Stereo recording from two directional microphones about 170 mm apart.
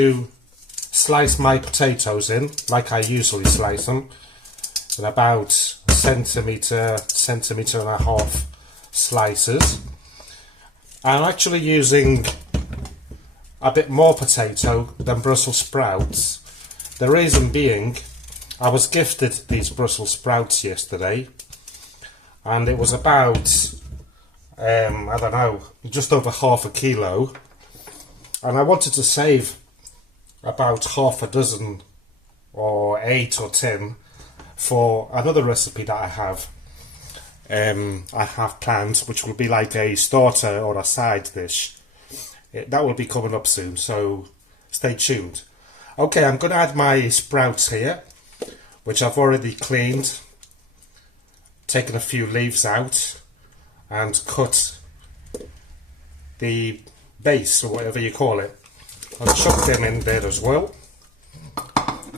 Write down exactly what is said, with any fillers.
to slice my potatoes in like I usually slice them, in about a centimetre, centimetre and a half slices. I'm actually using a bit more potato than Brussels sprouts. The reason being, I was gifted these Brussels sprouts yesterday, and it was about, um, I don't know, just over half a kilo, and I wanted to save about half a dozen or eight or ten for another recipe that I have um, I have planned, which will be like a starter or a side dish. It, that will be coming up soon, so stay tuned. Okay, I'm going to add my sprouts here, which I've already cleaned, taken a few leaves out and cut the base or whatever you call it. I'll chuck them in there as well.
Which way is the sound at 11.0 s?
35° left (ahead or behind).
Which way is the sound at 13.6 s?
30° left (ahead or behind).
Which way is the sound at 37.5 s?
55° left (ahead or behind).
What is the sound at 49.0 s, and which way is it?
Speech, 45° left (ahead or behind).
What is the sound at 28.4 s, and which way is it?
Speech, 35° left (ahead or behind).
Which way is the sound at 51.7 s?
45° left (ahead or behind).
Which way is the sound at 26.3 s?
35° left (ahead or behind).